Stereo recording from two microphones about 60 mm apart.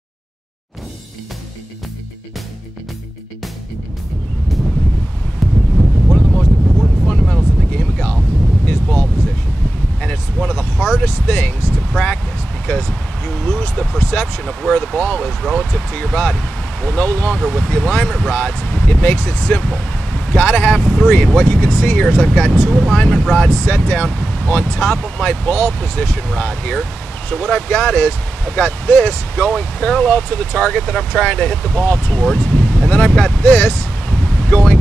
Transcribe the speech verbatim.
One of the most important fundamentals in the game of golf is ball position. And it's one of the hardest things to practice because you lose the perception of where the ball is relative to your body. Well, no longer with the alignment rods, it makes it simple. You've got to have three, and what you can see here is I've got two alignment rods set down on top of my ball position rod here. So what I've got is, I've got this going parallel to the target that I'm trying to hit the ball towards, and then I've got this going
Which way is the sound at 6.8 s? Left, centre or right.
Centre.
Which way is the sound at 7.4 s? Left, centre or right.
Centre.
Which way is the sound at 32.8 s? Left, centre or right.
Left.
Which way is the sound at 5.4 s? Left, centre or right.
Centre.